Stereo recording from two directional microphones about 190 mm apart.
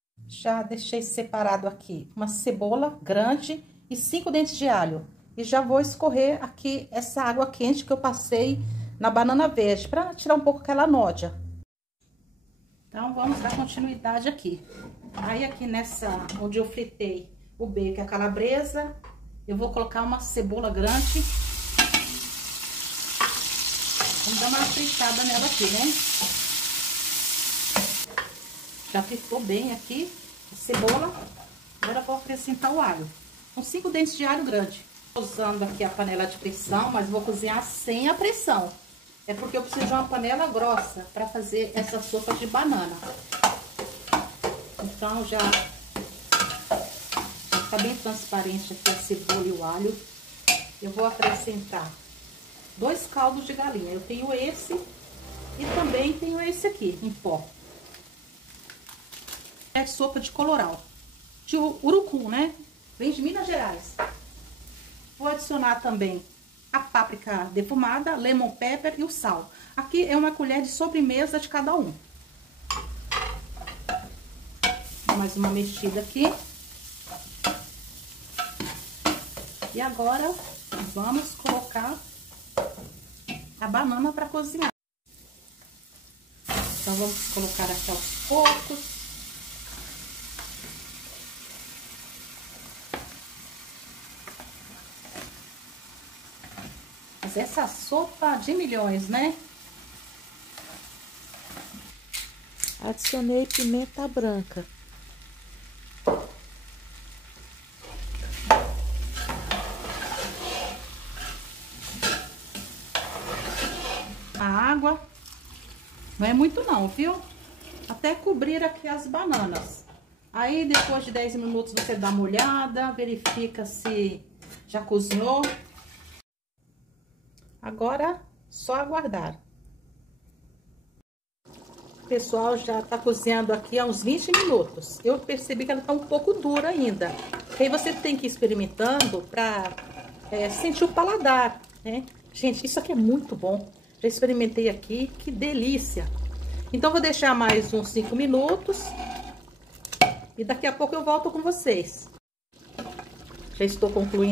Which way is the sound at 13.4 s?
50° right (ahead or behind).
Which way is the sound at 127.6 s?
Centre (ahead or behind).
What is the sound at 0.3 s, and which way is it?
A woman's voice, 5° left (ahead or behind).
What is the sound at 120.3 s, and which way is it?
Speech, 45° right (ahead or behind).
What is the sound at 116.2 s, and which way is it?
Speech, 50° right (ahead or behind).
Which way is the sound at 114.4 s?
55° right (ahead or behind).